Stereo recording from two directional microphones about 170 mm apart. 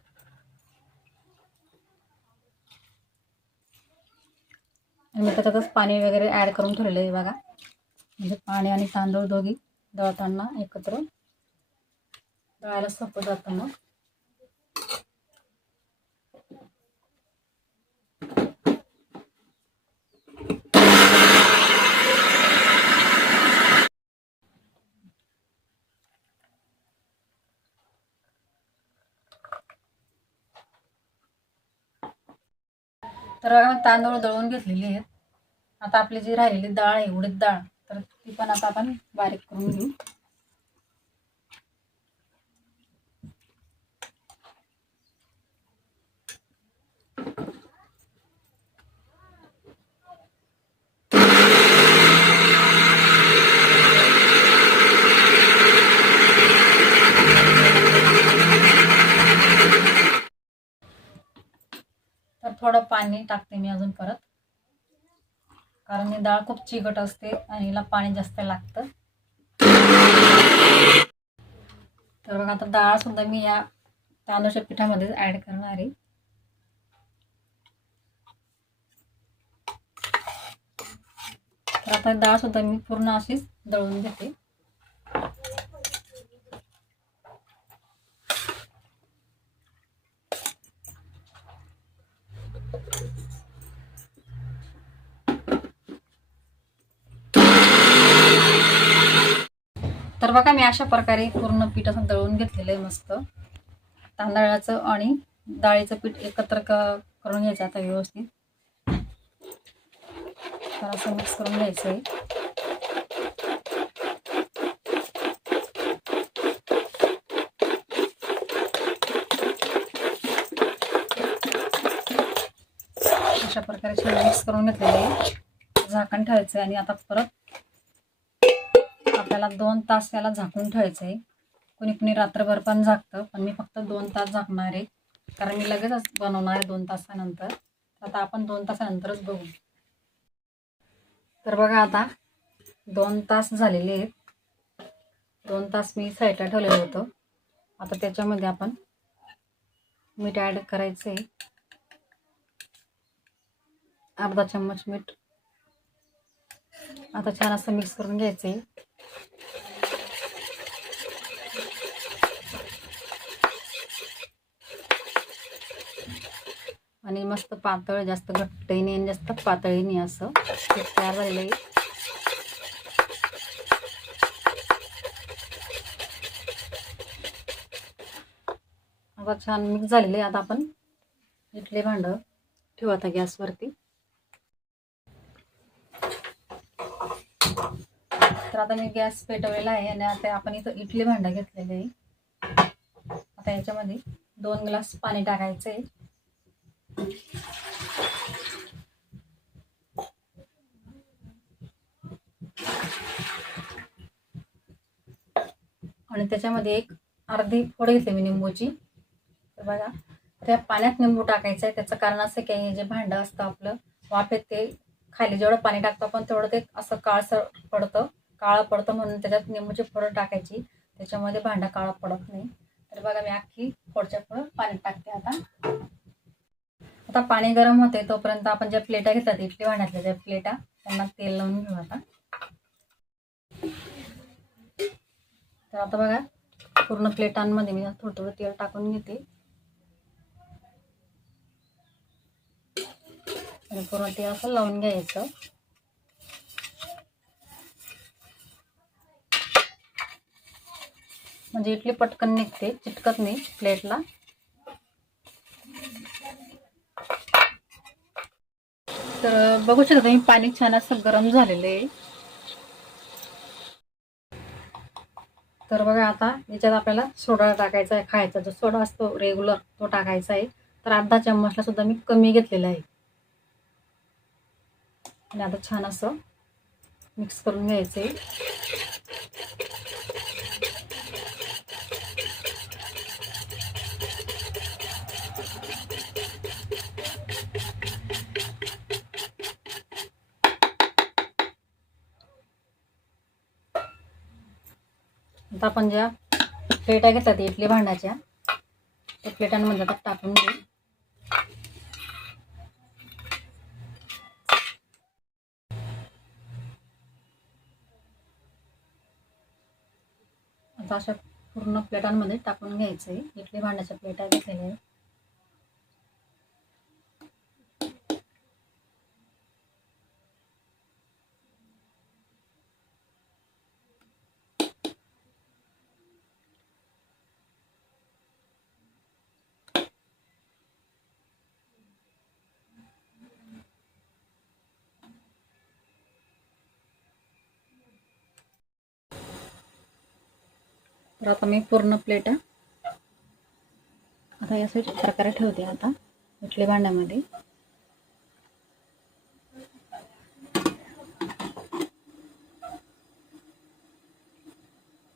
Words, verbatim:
मी त्याच्यातच पाणी वगैरे ॲड करून ठेवलेलं आहे बघा, म्हणजे पाणी आणि तांदूळ दोघी दळताना एकत्र दळायला सोपं जातं मग. तर बघा तांदूळ दळून घेतलेली आहेत. आता आपली जी राहिलेली डाळ आहे उडीद डाळ, तर ती पण आता आपण बारीक करून घेऊ. तर थोडं पाणी टाकते मी अजून परत, कारण ही डाळ खूप चिकट असते आणि हिला पाणी जास्त लागतं. तर बघा आता डाळ सुद्धा मी या तांदूळच्या पिठामध्ये ॲड करणार आहे. तर आता डाळ सुद्धा मी पूर्ण अशीच दळून घेते. तर बघा मी अशा प्रकारे पूर्ण पीठ असं दळून घेतलेलं आहे मस्त. तांदळाचं आणि डाळीचं पीठ एकत्र करून घ्यायचं आता व्यवस्थित. तर असं मिक्स करून घ्यायचं आहे. अशा प्रकारे छान मिक्स करून घेतलेलं आहे. झाकण ठेवायचं आहे आणि आता परत आपल्याला दोन तास त्याला झाकून ठेवायचं आहे. कोणी कोणी रात्रभर पण झाकतं, पण मी फक्त दोन तास झाकणार आहे, कारण मी लगेचच बनवणार आहे दोन तासानंतर. आता आपण दोन तासानंतरच बघू. तर बघा आता दोन तास झालेले आहेत. दोन तास मी साईडला ठेवलेलं होतं. आता त्याच्यामध्ये आपण मीठ ॲड करायचं आहे. अर्धा चम्मच मीठ. आता छान असं मिक्स करून घ्यायचं आहे. आणि मस्त पातळ, जास्त घट्टही नाही आणि जास्त पातळही नाही, असं पीठ तयार झालेलं आहे. आता छान मिक्स झालेलं आहे. आता आपण इडली भांडं ठेवू आता गॅसवरती. तर आता मी गॅस पेटवलेला आहे आणि आता आपण इथं इडली भांडं घेतलेलं आहे. आता याच्यामध्ये दोन ग्लास पाणी टाकायचं आहे. आणि त्याच्यामध्ये एक अर्धी फोड घेतली मी निंबूची. तर बघा त्या पाण्यात निंबू टाकायचं आहे. त्याचं कारण असं की हे जे भांडं असतं आपलं वाफेत ते खाली जेवढं पाणी टाकतो आपण तेवढं ते असं काळसर पडतं काळं पडतं म्हणून त्याच्यात निंबूची फोडं टाकायची. त्याच्यामध्ये भांडं काळं पडत नाही. तर बघा मी अख्खी फोडच्या फोड पाणी टाकते. आता आता पाणी गरम होते तोपर्यंत आपण ज्या प्लेटा घेतात इडली भांड्यातल्या त्या प्लेटा त्यांना तेल लावून घेऊ. आता तर आता बघा पूर्ण प्लेटांमध्ये मी थोडं थोडं तेल टाकून घेते आणि पूर्ण तेल असं लावून घ्यायचं. म्हणजे इडली पटकन निघते, चिटकत नाही प्लेटला. तर बघू शकता तुम्ही पाणी छान असं गरम झालेलं आहे. तर बघा आता याच्यात आपल्याला सोडा टाकायचा आहे. खायचा जो सोडा असतो रेग्युलर तो टाकायचा आहे. तर अर्धा चम्मचला सुद्धा मी कमी घेतलेला आहे. आणि आता छान असं मिक्स करून घ्यायचं आहे. आता आपण ज्या प्लेटा घेतात इडली भांड्याच्या त्या प्लेटांमध्ये आता टाकून घेऊ. आता अशा पूर्ण प्लेटांमध्ये टाकून घ्यायचं आहे. इडली भांड्याच्या प्लेटा घेतलेल्या आहेत. तर आता मी पूर्ण प्लेट आता या प्रकारे ठेवते आता इडली भांड्यामध्ये.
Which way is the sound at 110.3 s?
Centre (ahead or behind).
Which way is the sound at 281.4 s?
Centre (ahead or behind).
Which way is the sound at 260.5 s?
40° right (ahead or behind).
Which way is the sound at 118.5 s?
Centre (ahead or behind).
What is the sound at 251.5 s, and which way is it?
Speech, 5° left (ahead or behind).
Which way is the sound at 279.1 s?
Centre (ahead or behind).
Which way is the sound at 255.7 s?
10° right (ahead or behind).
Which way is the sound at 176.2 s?
Centre (ahead or behind).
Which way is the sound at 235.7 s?
5° left (ahead or behind).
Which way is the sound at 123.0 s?
5° left (ahead or behind).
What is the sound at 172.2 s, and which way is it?
Stir, centre (ahead or behind).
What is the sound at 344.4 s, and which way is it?
Speech, 40° right (ahead or behind).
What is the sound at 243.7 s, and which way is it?
Speech, centre (ahead or behind).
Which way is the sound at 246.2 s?
Centre (ahead or behind).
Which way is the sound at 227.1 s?
15° right (ahead or behind).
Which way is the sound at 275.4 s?
15° left (ahead or behind).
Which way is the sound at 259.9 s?
45° right (ahead or behind).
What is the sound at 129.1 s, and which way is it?
Speech, 10° left (ahead or behind).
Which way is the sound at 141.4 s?
10° left (ahead or behind).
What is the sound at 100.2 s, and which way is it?
A woman's voice, centre (ahead or behind).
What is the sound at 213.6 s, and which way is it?
Speech, 10° right (ahead or behind).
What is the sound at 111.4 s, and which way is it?
Rub, 5° left (ahead or behind).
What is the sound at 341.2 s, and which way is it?
Speech, 85° right.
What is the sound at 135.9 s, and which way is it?
Speech, centre (ahead or behind).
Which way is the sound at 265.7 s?
15° left (ahead or behind).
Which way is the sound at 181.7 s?
15° left (ahead or behind).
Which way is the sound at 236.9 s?
5° left (ahead or behind).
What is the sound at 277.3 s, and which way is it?
Speech, 15° left (ahead or behind).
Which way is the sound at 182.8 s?
5° left (ahead or behind).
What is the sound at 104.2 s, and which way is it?
A woman's voice, 5° left (ahead or behind).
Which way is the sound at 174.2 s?
5° left (ahead or behind).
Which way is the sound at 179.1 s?
10° left (ahead or behind).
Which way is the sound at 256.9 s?
15° right (ahead or behind).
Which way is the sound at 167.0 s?
5° left (ahead or behind).